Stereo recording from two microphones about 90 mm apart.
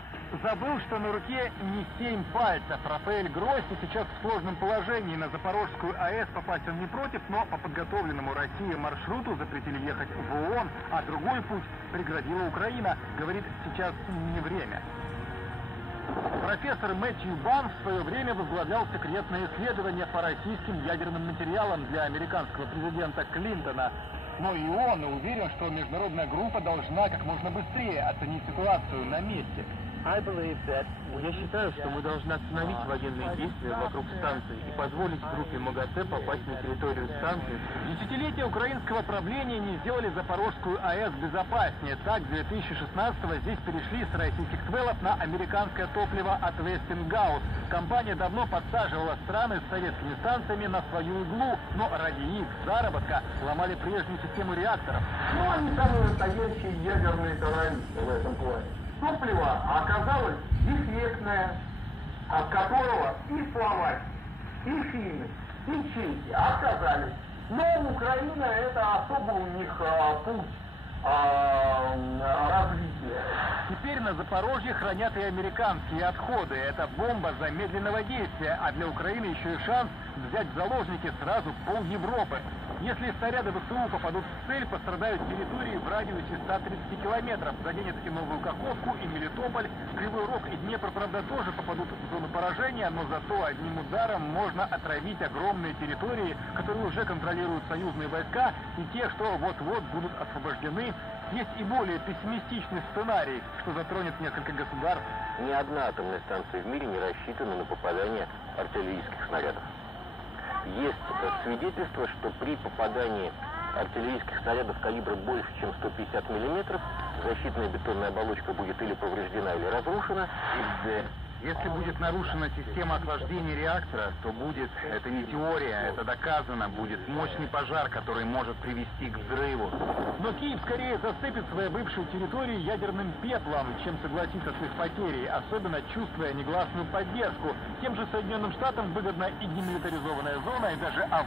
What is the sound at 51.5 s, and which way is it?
Speech, centre (ahead or behind).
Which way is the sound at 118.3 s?
25° right (ahead or behind).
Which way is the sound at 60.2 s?
10° right (ahead or behind).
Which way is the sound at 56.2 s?
25° right (ahead or behind).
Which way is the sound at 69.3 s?
45° right (ahead or behind).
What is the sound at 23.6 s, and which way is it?
A man's voice, 30° right (ahead or behind).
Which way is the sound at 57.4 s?
5° right (ahead or behind).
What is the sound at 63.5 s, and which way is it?
Speech, 20° left (ahead or behind).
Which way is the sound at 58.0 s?
15° right (ahead or behind).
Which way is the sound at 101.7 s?
Centre (ahead or behind).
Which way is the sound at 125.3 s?
5° right (ahead or behind).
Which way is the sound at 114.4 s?
30° right (ahead or behind).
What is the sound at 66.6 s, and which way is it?
Speech, 25° right (ahead or behind).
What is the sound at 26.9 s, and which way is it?
A man's voice, 75° right (ahead or behind).